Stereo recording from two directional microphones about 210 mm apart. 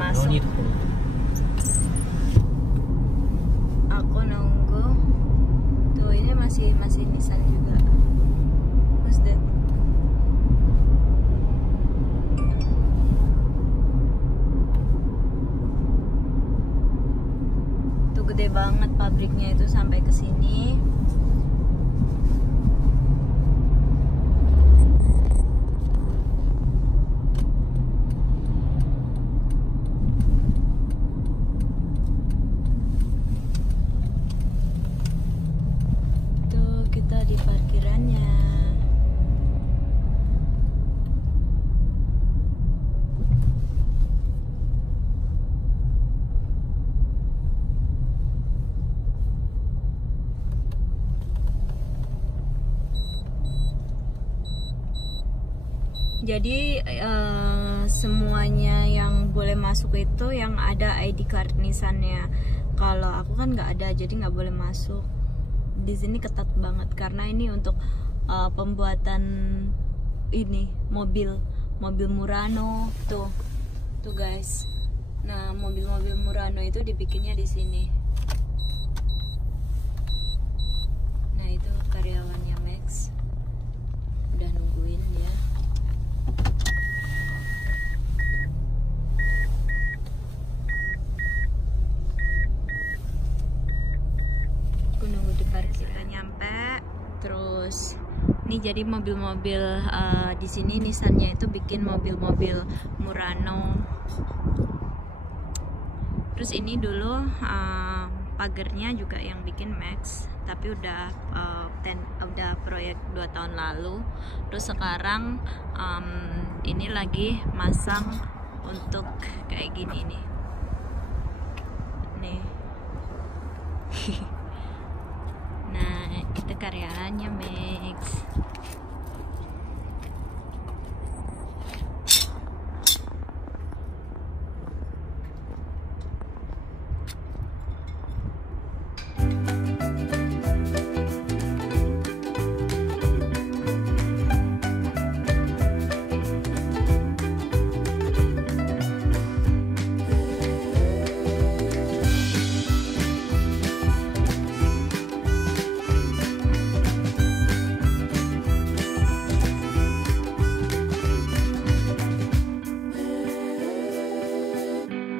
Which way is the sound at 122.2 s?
10° right (ahead or behind).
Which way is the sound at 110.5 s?
10° right (ahead or behind).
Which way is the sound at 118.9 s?
5° right (ahead or behind).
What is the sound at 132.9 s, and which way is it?
Music, 15° left (ahead or behind).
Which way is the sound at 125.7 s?
5° right (ahead or behind).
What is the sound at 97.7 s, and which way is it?
Speech, 15° right (ahead or behind).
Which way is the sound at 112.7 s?
10° right (ahead or behind).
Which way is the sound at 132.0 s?
Centre (ahead or behind).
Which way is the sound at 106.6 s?
5° right (ahead or behind).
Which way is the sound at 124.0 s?
Centre (ahead or behind).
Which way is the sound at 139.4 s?
Centre (ahead or behind).